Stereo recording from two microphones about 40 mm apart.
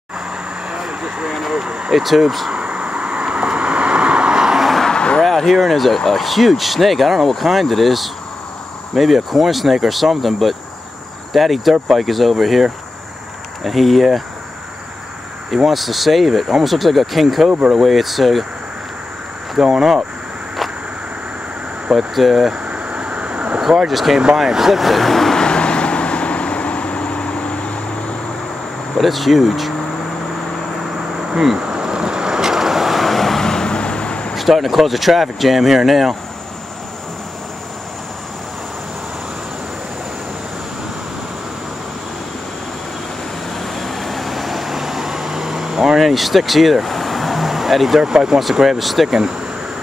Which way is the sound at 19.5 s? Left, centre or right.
Centre.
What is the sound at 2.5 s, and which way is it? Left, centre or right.
Vehicle, right.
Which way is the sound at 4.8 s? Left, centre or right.
Left.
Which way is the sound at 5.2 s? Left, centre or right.
Centre.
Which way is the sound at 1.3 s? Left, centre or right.
Centre.